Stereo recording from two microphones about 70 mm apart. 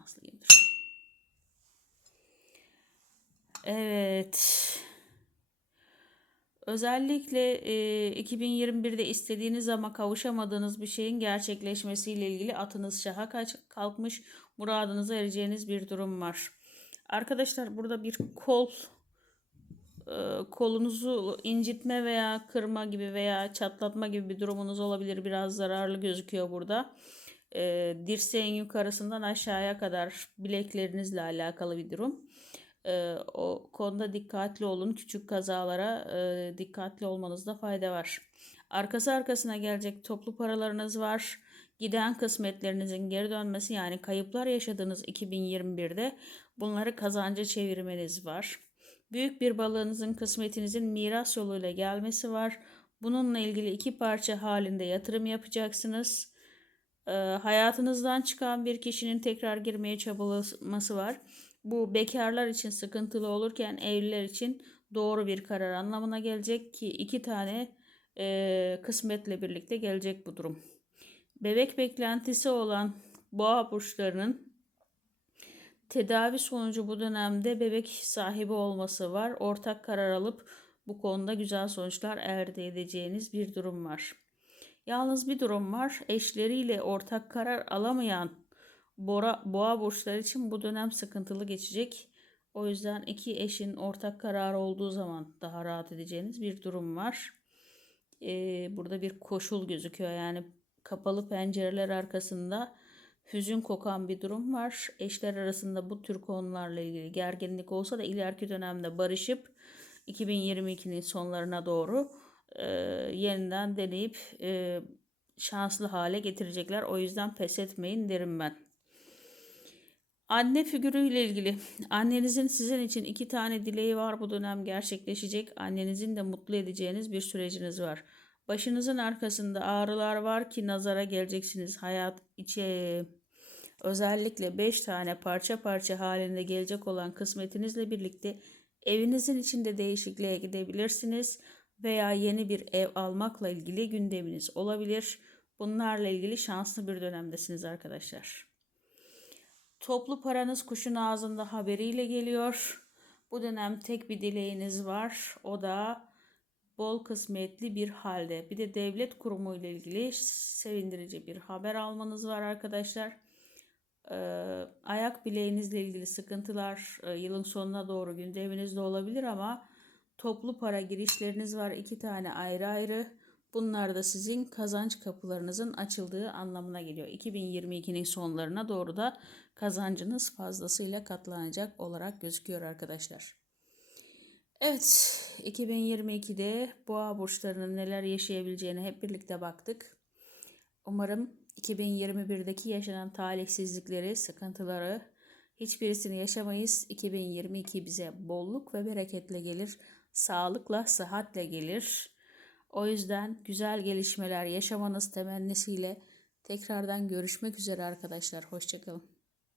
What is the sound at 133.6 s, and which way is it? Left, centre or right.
Speech, right.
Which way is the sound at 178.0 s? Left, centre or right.
Centre.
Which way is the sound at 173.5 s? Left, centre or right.
Right.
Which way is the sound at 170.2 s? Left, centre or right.
Right.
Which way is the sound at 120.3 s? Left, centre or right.
Centre.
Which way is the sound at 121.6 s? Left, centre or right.
Centre.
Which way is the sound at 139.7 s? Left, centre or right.
Right.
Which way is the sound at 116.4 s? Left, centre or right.
Right.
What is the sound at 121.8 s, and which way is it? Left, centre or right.
A woman's voice, centre.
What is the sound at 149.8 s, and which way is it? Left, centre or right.
Speech, centre.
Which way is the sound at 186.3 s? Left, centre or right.
Right.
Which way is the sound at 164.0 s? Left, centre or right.
Right.